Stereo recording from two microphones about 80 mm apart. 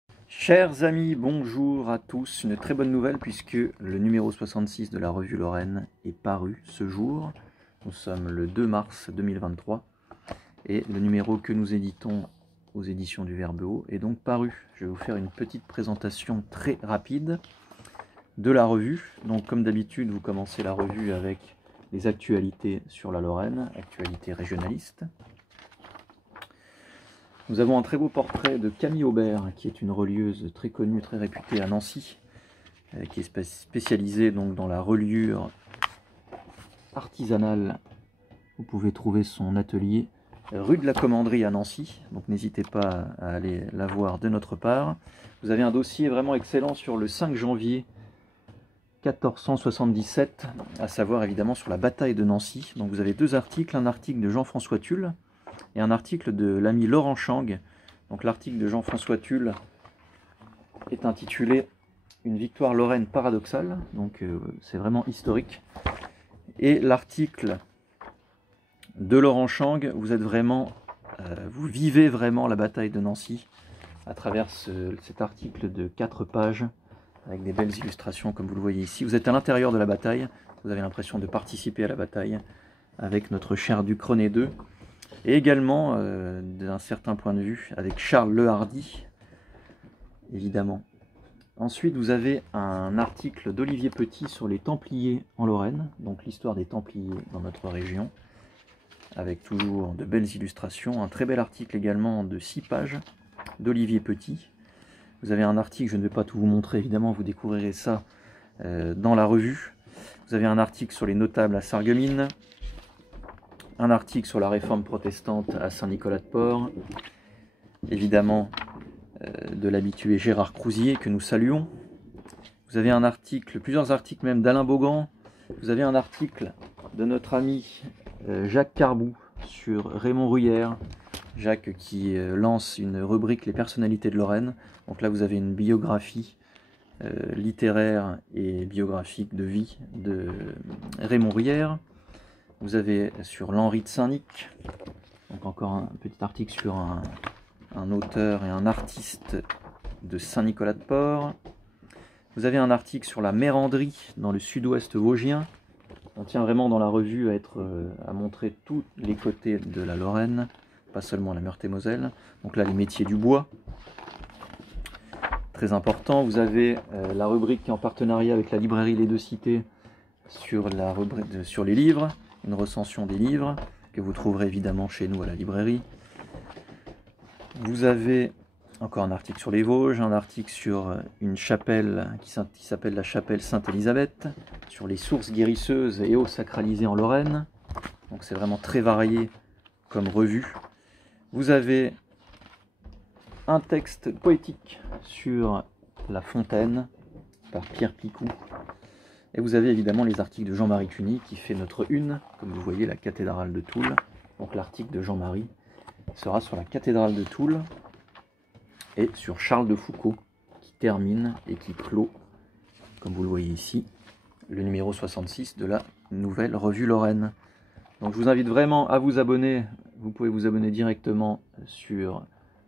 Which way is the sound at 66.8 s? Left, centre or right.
Centre.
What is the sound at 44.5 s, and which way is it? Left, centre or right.
Speech, centre.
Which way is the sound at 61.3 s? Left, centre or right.
Centre.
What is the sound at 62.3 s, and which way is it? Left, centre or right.
Speech, centre.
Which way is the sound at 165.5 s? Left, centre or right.
Centre.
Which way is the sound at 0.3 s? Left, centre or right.
Centre.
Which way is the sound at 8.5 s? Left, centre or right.
Centre.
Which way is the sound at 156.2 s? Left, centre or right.
Centre.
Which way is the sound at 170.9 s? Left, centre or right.
Centre.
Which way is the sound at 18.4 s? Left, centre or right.
Centre.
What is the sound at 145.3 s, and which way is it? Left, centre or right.
Speech, right.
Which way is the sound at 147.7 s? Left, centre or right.
Centre.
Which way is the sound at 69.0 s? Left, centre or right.
Centre.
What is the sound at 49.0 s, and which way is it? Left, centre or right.
Speech, centre.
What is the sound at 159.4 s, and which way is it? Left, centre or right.
Speech, centre.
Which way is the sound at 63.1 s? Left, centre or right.
Centre.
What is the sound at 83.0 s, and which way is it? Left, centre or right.
Speech, centre.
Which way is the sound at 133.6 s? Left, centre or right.
Centre.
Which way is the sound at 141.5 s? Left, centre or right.
Centre.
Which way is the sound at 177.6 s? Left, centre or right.
Centre.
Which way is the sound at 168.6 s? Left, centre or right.
Centre.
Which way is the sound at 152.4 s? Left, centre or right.
Centre.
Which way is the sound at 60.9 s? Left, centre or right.
Centre.